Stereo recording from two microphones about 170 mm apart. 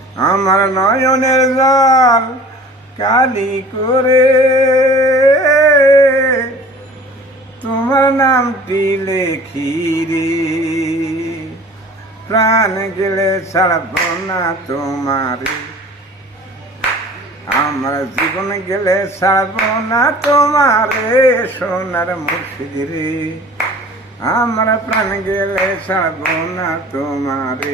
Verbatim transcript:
আমার নয়নের জল কালি করে তোমার নামটি লেখি রে, প্রাণ গেলে ছাড়ব না তোমারে, আমার জীবন গেলে ছাড়ব না তোমারে সোনার মুর্শিদ রে, আমার প্রাণ গেলে ছাড়ব না তোমারে।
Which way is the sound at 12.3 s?
20° left (ahead or behind).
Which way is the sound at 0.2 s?
20° left (ahead or behind).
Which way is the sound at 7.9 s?
25° left (ahead or behind).